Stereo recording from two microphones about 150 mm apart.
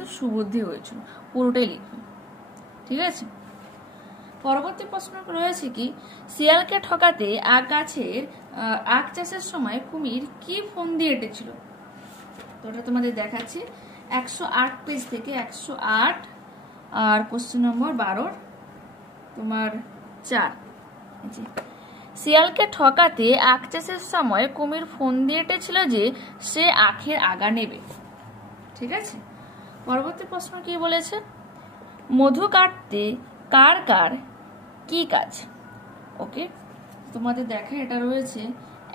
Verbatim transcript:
সুবুদ্ধি হয়েছিল, পুরোটাই লিখবে। ঠিক আছে, পরবর্তী প্রশ্ন রয়েছে কি, শিয়ালকে ঠকাতে আখ গাছের আখ চাষের সময় কুমির কি ফন্দি এঁটেছিল? তো ওটা তোমাদের দেখাচ্ছি একশো আট পেজ থেকে, একশো আট আর কোশ্চেন নম্বর বারোর তোমার চার। শিয়ালকে ঠকাতে আখ চাষের সময় কুমির ফন্দি এঁটেছিল যে সে আখের আগা নেবে। ঠিক আছে, পরবর্তী প্রশ্ন কি বলেছে, মধু কাটতে কার কার কি কাজ? ওকে, তোমাদের দেখা এটা রয়েছে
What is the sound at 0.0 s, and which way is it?
A woman's voice, 20° right (ahead or behind).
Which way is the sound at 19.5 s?
25° right (ahead or behind).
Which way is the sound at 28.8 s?
25° right (ahead or behind).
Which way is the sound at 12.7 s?
30° right (ahead or behind).